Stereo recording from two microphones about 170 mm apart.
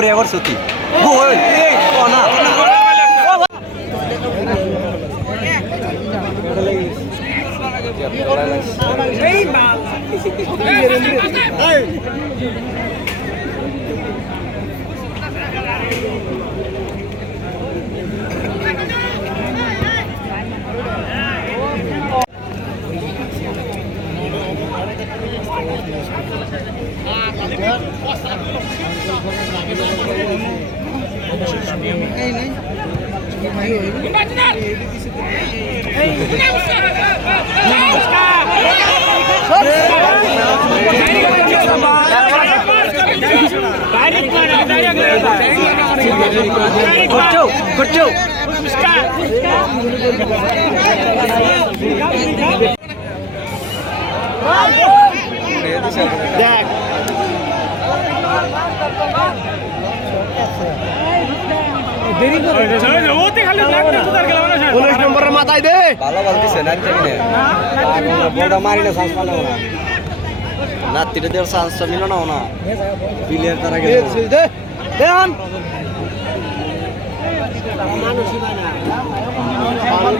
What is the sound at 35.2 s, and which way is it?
Speech, 65° right (ahead or behind).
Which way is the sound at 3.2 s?
40° right (ahead or behind).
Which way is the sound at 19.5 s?
90° right.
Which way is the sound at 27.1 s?
90° right.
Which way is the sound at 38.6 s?
60° right (ahead or behind).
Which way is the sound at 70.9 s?
30° right (ahead or behind).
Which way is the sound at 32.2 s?
60° right (ahead or behind).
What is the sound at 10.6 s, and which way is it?
Speech, 90° right.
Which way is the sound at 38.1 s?
40° right (ahead or behind).